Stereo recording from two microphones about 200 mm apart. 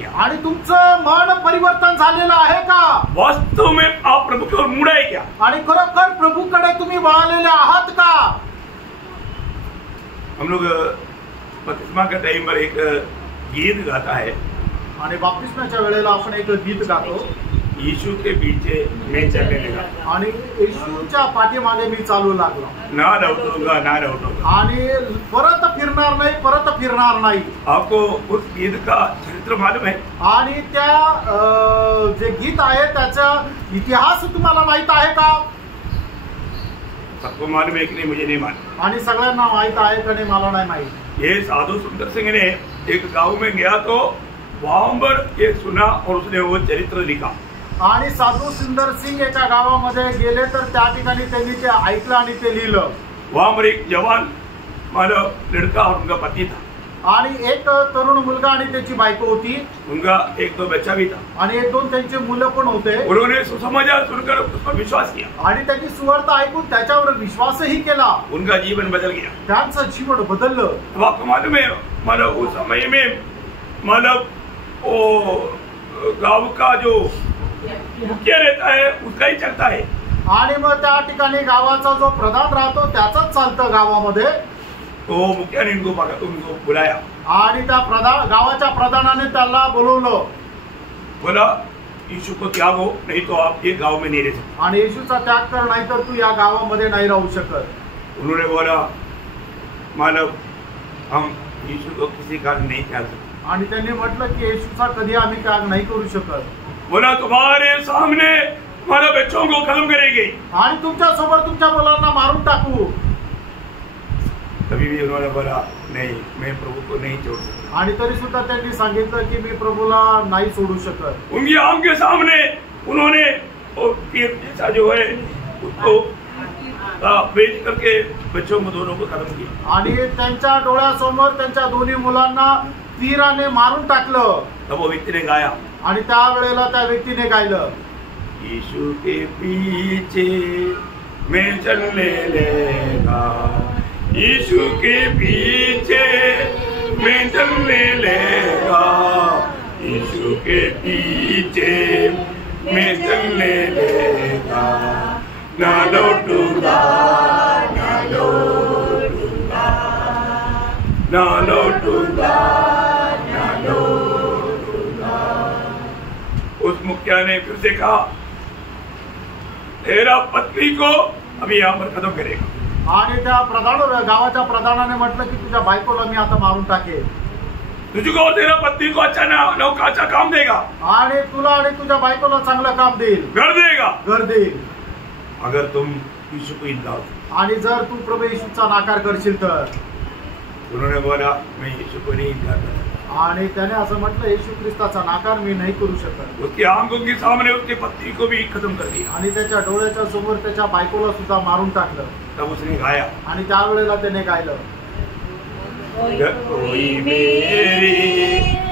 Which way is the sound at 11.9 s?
10° left (ahead or behind).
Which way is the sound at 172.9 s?
10° right (ahead or behind).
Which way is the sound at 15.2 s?
15° right (ahead or behind).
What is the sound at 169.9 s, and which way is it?
A man's voice, 5° left (ahead or behind).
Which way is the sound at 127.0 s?
5° left (ahead or behind).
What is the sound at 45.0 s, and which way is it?
A man's voice, 10° left (ahead or behind).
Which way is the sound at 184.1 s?
10° right (ahead or behind).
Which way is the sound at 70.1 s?
15° right (ahead or behind).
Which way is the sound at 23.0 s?
5° left (ahead or behind).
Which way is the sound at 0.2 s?
15° right (ahead or behind).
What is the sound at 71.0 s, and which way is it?
A man's voice, 5° left (ahead or behind).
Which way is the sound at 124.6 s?
10° left (ahead or behind).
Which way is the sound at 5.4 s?
10° right (ahead or behind).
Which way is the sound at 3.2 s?
10° left (ahead or behind).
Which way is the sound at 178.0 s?
5° left (ahead or behind).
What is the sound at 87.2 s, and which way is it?
A man's voice, 15° right (ahead or behind).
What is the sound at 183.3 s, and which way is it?
A man's voice, 5° left (ahead or behind).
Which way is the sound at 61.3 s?
10° right (ahead or behind).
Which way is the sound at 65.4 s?
15° right (ahead or behind).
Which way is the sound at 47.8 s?
10° right (ahead or behind).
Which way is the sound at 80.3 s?
15° right (ahead or behind).